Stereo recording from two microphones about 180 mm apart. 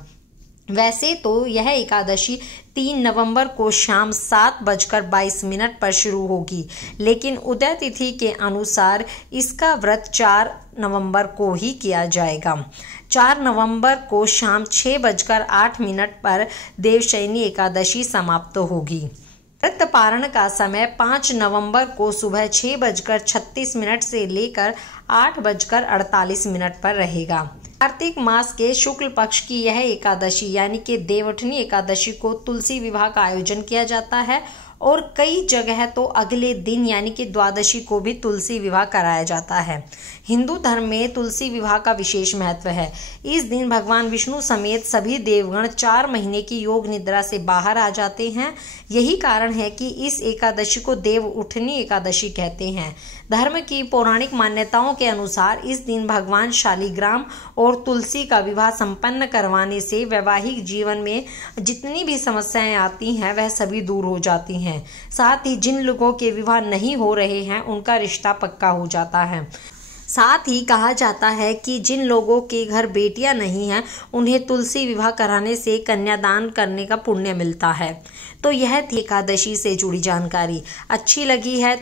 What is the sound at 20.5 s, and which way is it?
A woman's voice, 20° left (ahead or behind).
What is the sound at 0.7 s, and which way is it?
A woman's voice, 25° left (ahead or behind).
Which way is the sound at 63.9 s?
30° left (ahead or behind).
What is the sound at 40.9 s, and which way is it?
Speech, 20° left (ahead or behind).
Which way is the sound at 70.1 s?
15° left (ahead or behind).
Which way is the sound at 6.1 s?
30° left (ahead or behind).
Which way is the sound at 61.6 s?
20° left (ahead or behind).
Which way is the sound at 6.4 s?
15° left (ahead or behind).